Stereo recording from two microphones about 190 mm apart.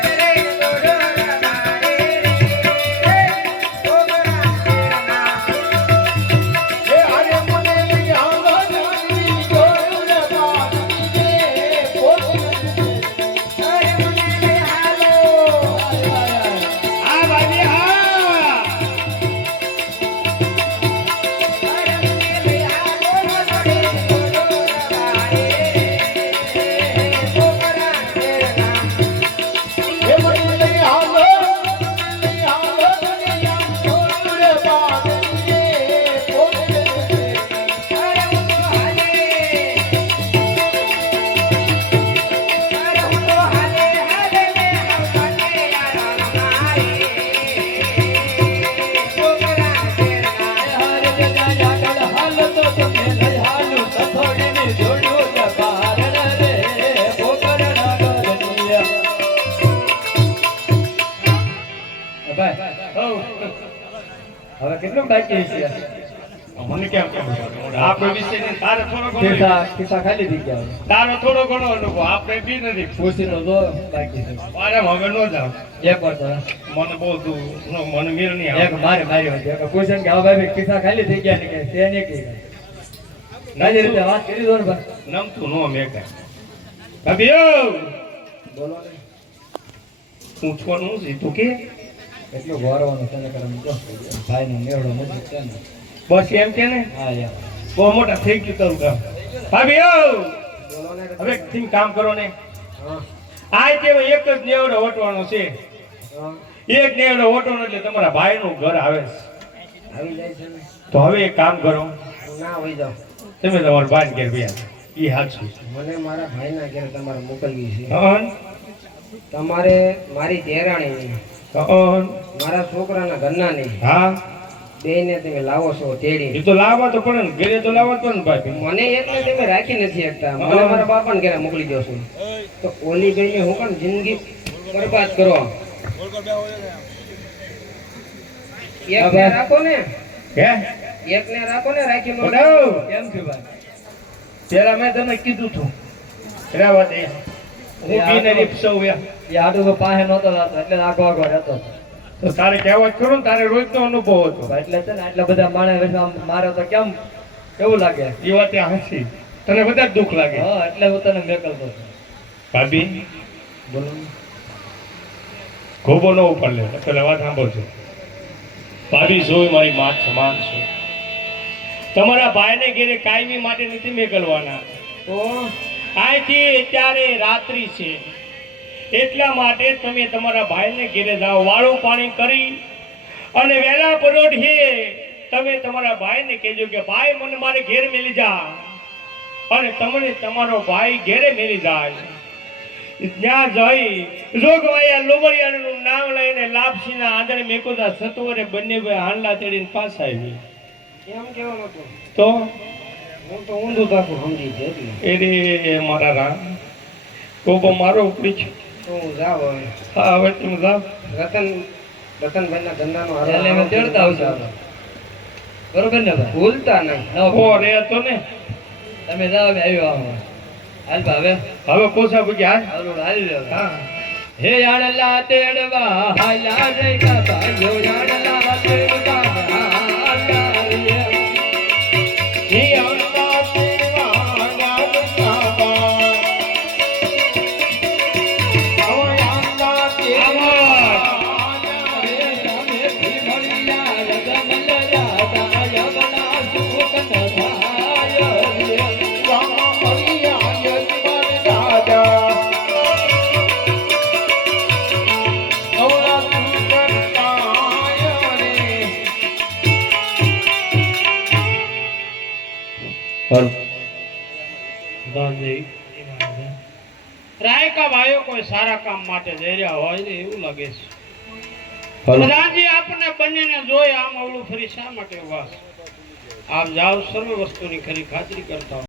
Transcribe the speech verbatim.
હવે કેટલું બાકી છે મને કેમ ખબર આ કોઈ વિશે ને તારે થોડો ઘણો ખિસ્સા ખિસ્સા ખાલી થઈ ગયા તારો થોડો ઘણો અનુભવ આપણે બી નથી પૂછી તો જો બાકી છે મારે હવે નો જાવ એક વાર તો મને બહુ દુ મને મેર નહીં આવે એક મારે મારી હોય કે પૂછન કે આ ભાઈ ખિસ્સા ખાલી થઈ ગયા ને કે તે ને કે નાજી રીતે વાત કરી દો ને બસ નમ તું નો મે કે કબીઓ બોલો ને પૂછવાનું છે તું કે એટલો ગોરવાનો છે ને કરમ તો ભાઈ નો મેળો નથી છે ને બસ એમ કે ને હા યાર બહુ મોટા થઈ ગયું તારું કામ ભાભીઓ બોલો ને હવે તીમ કામ કરો ને હા આ કે એક જ નેવડો ઓટવાનો છે હા એક નેવડો ઓટવાનો એટલે તમારા ભાઈ નું ઘર આવે આવી જાય છે ને તો હવે એક કામ કરો ના હોઈ જાવ તમે તમારા ભાઈ ઘેર ગયા ઈ હાચું મને મારા ભાઈ ના ઘેર તમારે મોકલવી છે હા તમારે મારી દેરાણી કોણ મારા છોકરાના ઘરના નહીં હા બેને તમે લાવો છો તેડી એ તો લાવવા તો પડે ને ઘરે તો લાવવા જ પડે ને ભાઈ મને એટલે તમે રાખી નથી શકતા મને મારા બાપાને ઘરે મોકલી દો છો તો ઓલી બેને હું કામ જિંદગી બરબાદ કરો એક ને રાખો ને હે એક ને રાખો ને રાખી નો કેમ છે ભાઈ પેલા મેં તમને કીધું હતું રહેવા દે હું બીને રીપસો યા એ આડો તો પાહે નતો લાતો એટલે આગો આગો રહેતો તો તારે કહેવત કરો ને તારે રોજ નો અનુભવ હતો એટલે છે ને આટલા બધા માણસ મારે તો કેમ કેવું લાગે એ વાત હસી તને બધા દુઃખ લાગે હા એટલે હું તને મેકલતો છું ભાભી બોલો ગોબો નો ઉપર લે પેલા વાત સાંભળજો ભાભી જોઈ મારી માત સમાન છે તમારા ભાઈને ઘેરે કાયમી માટે નથી મેકલવાના તો આથી અત્યારે રાત્રિ છે એટલા માટે તમે તમારા ભાઈને ઘેરે જાઓ વાળું પાણી કરી અને વેલા પરોઢ હે તમે તમારા ભાઈને કહેજો કે ભાઈ મને મારે ઘેર મેલી જા અને તમને તમારો ભાઈ ઘેરે મેલી જાય ત્યાં જઈ જોગવાયા લોબડિયાનું નામ લઈને લાપસીના આંધણે મેકોદા સતવરે બંને ભાઈ હાંડલા તેડીને પાછા આવી એમ કહેવાનું હતું તો હું તો ઊંધું પાકું સમજી જતી એરે મારા રામ કોબો મારો ઉપડી છે તો હું જાવ હવે હા હવે તું જાવ રતન રતનભાઈના ધંધાનો હાલ અમે તેડતા આવશું બરોબર ને ભાઈ ભૂલતા નહીં હો રે તો ને તમે જાવ અમે આવ્યો આવો હાલ ભાવે હવે પોસા પૂકી હાલ હાલો હાલી લે હા હે યાડલા તેડવા હાલા રે બાબા યો યાડલા તેડવા હાલા રે હે યાડલા તેડવા હાલા રે બાબા રાયકા ભાઈઓ કોઈ સારા કામ માટે જઈ રહ્યા હોય ને એવું લાગે છે રાજી આપણે બંનેને જોઈ આમ અવળું ફરી શા માટે વાસ આપ જાઓ સર્વ વસ્તુની ખરી ખાતરી કરતા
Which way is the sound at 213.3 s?
50° left (ahead or behind).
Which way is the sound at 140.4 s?
55° left (ahead or behind).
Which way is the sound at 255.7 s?
55° left (ahead or behind).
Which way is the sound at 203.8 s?
40° left (ahead or behind).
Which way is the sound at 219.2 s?
50° left (ahead or behind).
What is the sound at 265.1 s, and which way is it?
Speech, 55° left (ahead or behind).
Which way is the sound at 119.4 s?
40° left (ahead or behind).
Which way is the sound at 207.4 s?
45° left (ahead or behind).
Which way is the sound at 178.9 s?
40° left (ahead or behind).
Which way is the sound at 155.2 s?
55° left (ahead or behind).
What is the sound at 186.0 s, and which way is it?
A man's voice, 40° left (ahead or behind).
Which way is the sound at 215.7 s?
50° left (ahead or behind).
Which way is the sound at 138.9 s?
55° left (ahead or behind).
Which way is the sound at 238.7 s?
50° left (ahead or behind).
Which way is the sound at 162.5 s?
40° left (ahead or behind).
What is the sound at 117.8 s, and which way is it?
Speech, 40° left (ahead or behind).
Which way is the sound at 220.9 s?
55° left (ahead or behind).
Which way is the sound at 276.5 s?
55° left (ahead or behind).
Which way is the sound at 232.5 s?
50° left (ahead or behind).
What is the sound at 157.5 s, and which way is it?
A man's voice, 50° left (ahead or behind).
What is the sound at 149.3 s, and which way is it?
A man's voice, 55° left (ahead or behind).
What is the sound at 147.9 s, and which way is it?
A man's voice, 55° left (ahead or behind).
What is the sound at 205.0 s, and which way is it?
Speech, 40° left (ahead or behind).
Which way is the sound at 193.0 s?
40° left (ahead or behind).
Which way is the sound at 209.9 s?
45° left (ahead or behind).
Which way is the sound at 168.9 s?
35° left (ahead or behind).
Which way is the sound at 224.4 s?
50° left (ahead or behind).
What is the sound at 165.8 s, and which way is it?
A man's voice, 40° left (ahead or behind).